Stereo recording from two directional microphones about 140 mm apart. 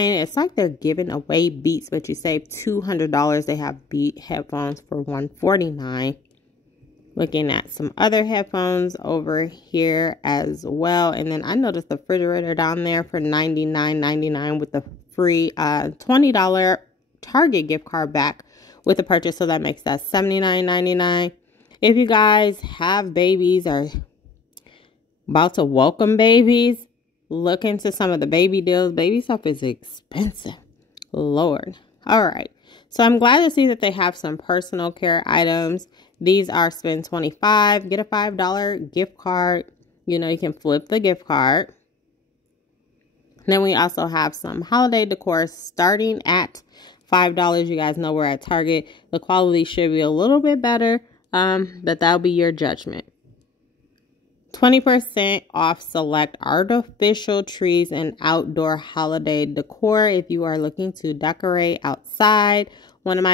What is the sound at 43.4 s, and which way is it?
Speech, 25° left (ahead or behind).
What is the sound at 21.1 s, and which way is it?
Speech, 35° left (ahead or behind).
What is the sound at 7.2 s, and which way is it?
A woman's voice, 30° left (ahead or behind).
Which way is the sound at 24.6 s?
35° left (ahead or behind).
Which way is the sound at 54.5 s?
35° left (ahead or behind).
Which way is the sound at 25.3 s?
35° left (ahead or behind).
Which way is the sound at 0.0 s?
30° left (ahead or behind).